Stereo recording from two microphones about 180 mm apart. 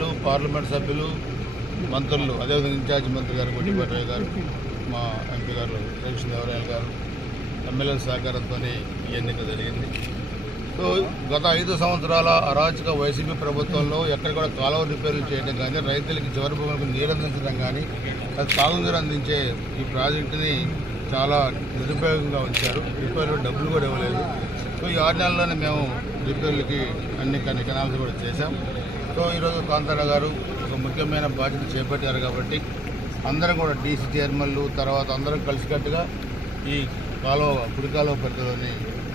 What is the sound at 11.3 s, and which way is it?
A man's voice, 30° right (ahead or behind).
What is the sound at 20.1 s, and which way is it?
Speech, 40° right (ahead or behind).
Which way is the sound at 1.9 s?
35° right (ahead or behind).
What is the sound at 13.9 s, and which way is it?
A man's voice, 30° right (ahead or behind).